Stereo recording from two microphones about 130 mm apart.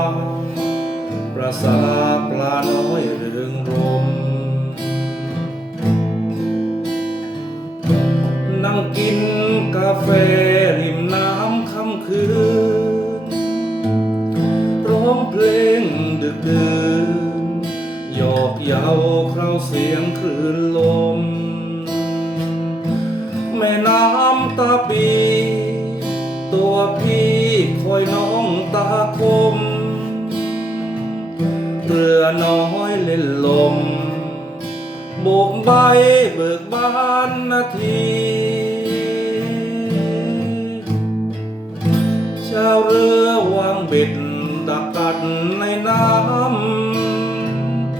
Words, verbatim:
ประสาปลาน้อยเรืองรมนั่งกินกาแฟริมน้ำค่ำคืนร้องเพลงดึกดื่นหยอกเย้าเคล้าเสียงคลื่นลมแม่น้ำตาปีตัวพี่คอยน้องตาคมเรือน้อยเล่นลมโบกใบเบิกบานนาทีชาวเรือวางเบ็ดดักกันในน้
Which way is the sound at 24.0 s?
30° left (ahead or behind).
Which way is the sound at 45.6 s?
30° left (ahead or behind).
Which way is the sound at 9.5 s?
30° left (ahead or behind).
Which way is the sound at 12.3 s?
30° left (ahead or behind).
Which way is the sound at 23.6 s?
30° left (ahead or behind).